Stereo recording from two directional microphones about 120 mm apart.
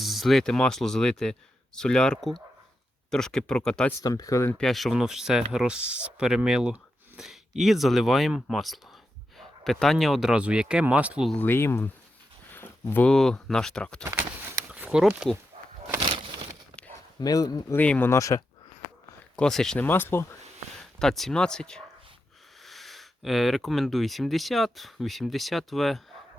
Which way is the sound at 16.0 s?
55° right (ahead or behind).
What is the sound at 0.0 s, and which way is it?
Speech, centre (ahead or behind).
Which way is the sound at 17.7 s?
15° left (ahead or behind).